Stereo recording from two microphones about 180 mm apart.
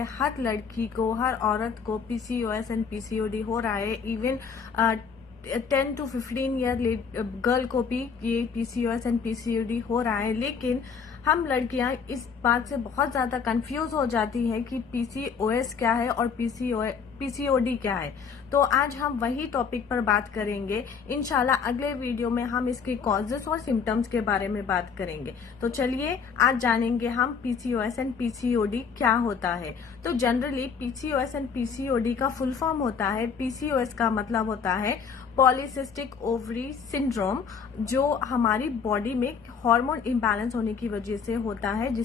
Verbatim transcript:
हर लड़की को, हर औरत को पीसीओएस एंड पीसीओडी हो रहा है। Even ten to fifteen year girl को भी ये पीसीओएस एंड पीसीओडी हो रहा है। लेकिन हम लड़कियां इस बात से बहुत ज्यादा कंफ्यूज हो जाती हैं कि पीसीओएस क्या है और पीसीओ पीसीओडी क्या है। तो आज हम वही टॉपिक पर बात करेंगे। इंशाल्लाह अगले वीडियो में हम इसके कॉजेस और सिम्टम्स के बारे में बात करेंगे। तो चलिए आज जानेंगे हम पीसीओएस एंड पीसीओडी क्या होता है। तो जनरली पीसीओएस एंड पीसीओडी का फुल फॉर्म होता है, पीसीओएस का मतलब होता है पॉलीसिस्टिक ओवरी सिंड्रोम, जो हमारी बॉडी में हार्मोन इम्बैलेंस होने की वजह से होता है,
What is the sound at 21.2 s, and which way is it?
A woman's voice, 20° left (ahead or behind).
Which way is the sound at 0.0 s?
20° left (ahead or behind).